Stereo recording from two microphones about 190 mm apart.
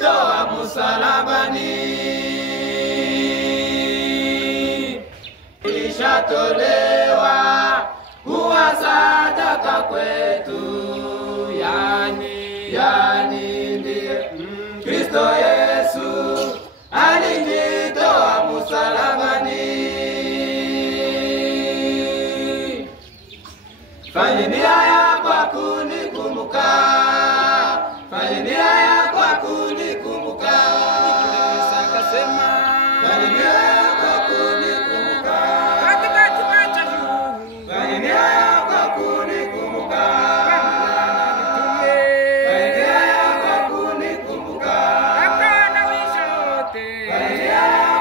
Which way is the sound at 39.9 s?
65° left (ahead or behind).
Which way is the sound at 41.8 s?
70° left (ahead or behind).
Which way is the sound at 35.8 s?
60° left (ahead or behind).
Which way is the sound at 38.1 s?
65° left (ahead or behind).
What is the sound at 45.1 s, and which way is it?
Music, 65° left (ahead or behind).